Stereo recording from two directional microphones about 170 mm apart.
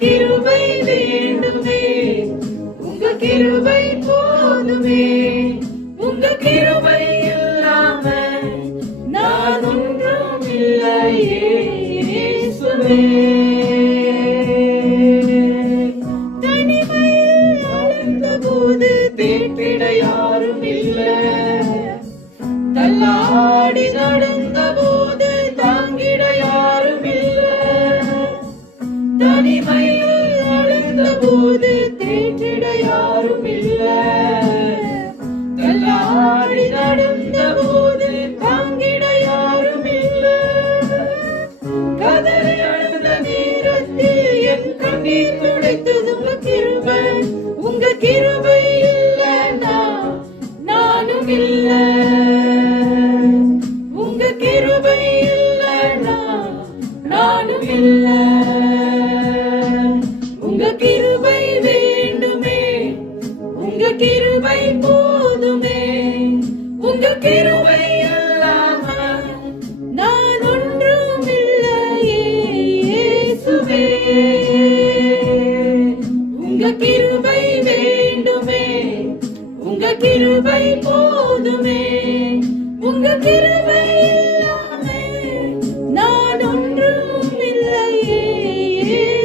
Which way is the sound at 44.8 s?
35° right (ahead or behind).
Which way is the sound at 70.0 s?
35° right (ahead or behind).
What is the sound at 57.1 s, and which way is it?
Choir, 35° right (ahead or behind).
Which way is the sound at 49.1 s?
35° right (ahead or behind).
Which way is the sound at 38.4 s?
35° right (ahead or behind).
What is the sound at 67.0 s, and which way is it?
Music, 35° right (ahead or behind).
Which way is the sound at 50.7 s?
35° right (ahead or behind).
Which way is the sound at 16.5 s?
40° right (ahead or behind).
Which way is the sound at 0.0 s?
40° right (ahead or behind).